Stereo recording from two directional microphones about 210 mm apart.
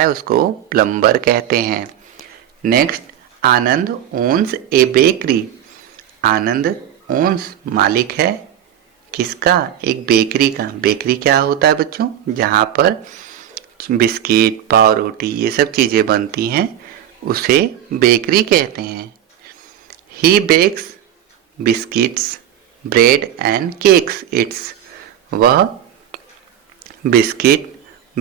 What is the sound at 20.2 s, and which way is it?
Speech, 45° right (ahead or behind).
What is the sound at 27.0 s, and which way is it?
Speech, 45° right (ahead or behind).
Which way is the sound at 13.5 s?
45° right (ahead or behind).